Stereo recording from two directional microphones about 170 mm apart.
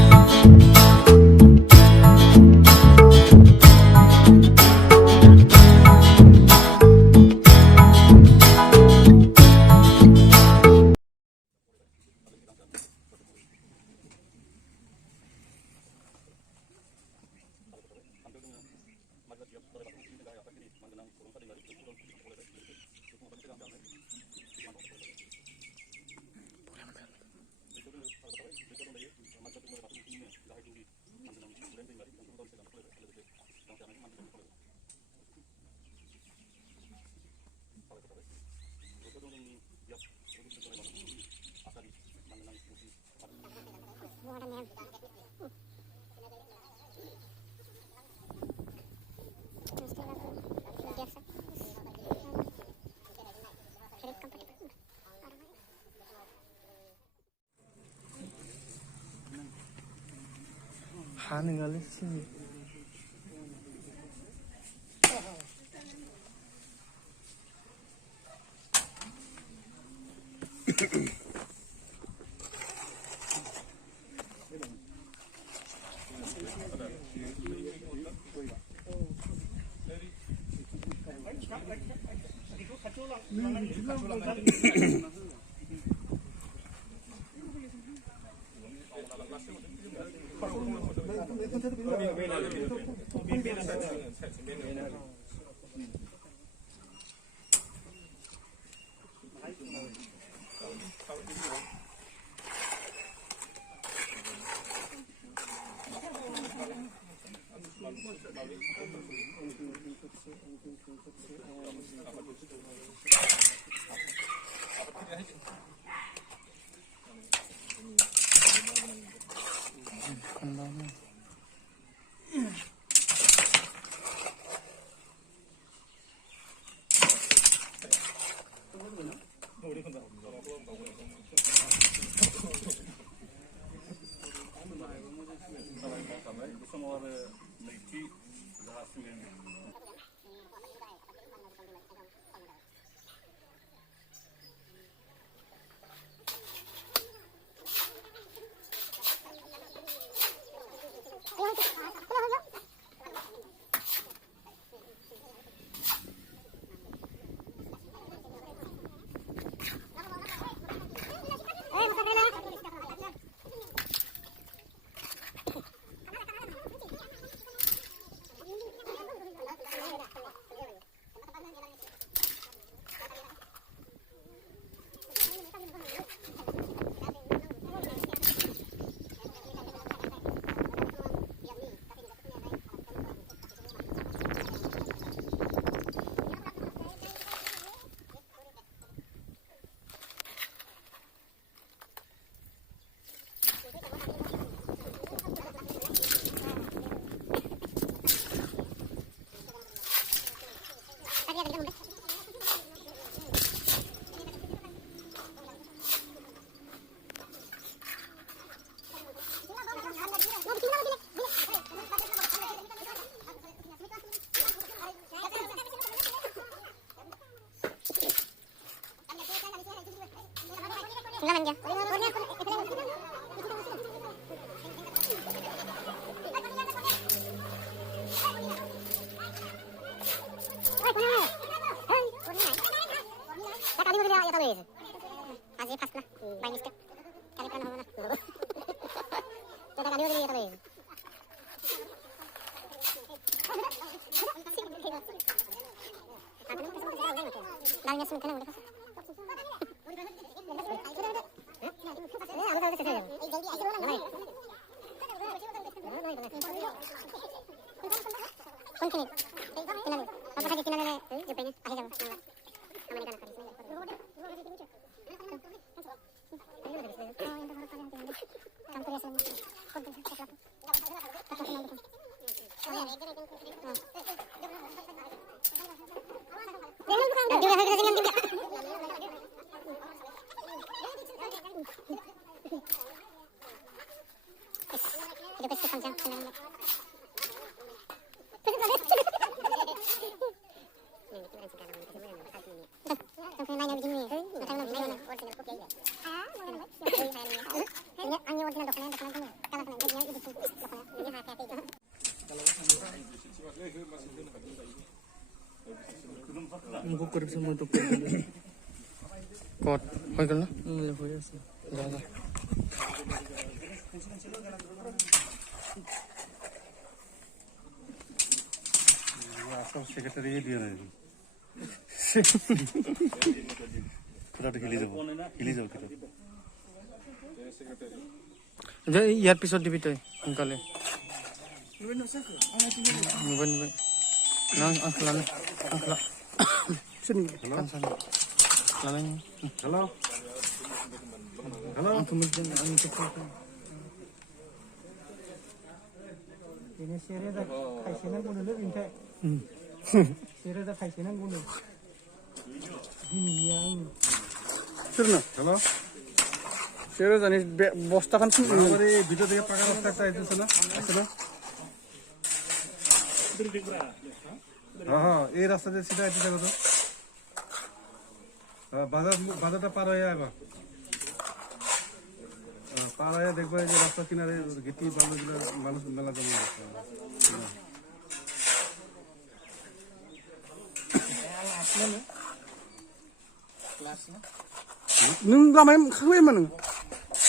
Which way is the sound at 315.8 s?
15° left (ahead or behind).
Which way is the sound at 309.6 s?
5° left (ahead or behind).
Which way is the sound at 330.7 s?
10° left (ahead or behind).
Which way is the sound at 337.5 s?
20° left (ahead or behind).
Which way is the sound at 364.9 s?
90° left.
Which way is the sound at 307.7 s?
55° left (ahead or behind).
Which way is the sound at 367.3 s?
10° left (ahead or behind).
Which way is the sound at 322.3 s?
5° left (ahead or behind).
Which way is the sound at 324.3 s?
60° left (ahead or behind).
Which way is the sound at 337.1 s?
25° right (ahead or behind).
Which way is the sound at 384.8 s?
35° left (ahead or behind).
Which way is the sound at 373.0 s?
90° left.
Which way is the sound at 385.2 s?
20° left (ahead or behind).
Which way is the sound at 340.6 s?
10° left (ahead or behind).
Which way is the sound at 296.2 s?
Centre (ahead or behind).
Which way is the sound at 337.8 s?
5° left (ahead or behind).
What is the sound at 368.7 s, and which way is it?
Speech, 90° left.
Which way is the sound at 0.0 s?
Centre (ahead or behind).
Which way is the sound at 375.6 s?
90° left.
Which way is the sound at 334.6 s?
Centre (ahead or behind).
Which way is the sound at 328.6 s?
10° left (ahead or behind).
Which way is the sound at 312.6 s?
10° left (ahead or behind).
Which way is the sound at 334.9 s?
10° left (ahead or behind).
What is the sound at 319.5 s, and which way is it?
Speech, 75° left (ahead or behind).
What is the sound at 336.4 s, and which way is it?
Cough, 25° right (ahead or behind).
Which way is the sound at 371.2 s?
10° left (ahead or behind).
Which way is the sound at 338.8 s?
30° left (ahead or behind).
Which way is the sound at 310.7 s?
35° right (ahead or behind).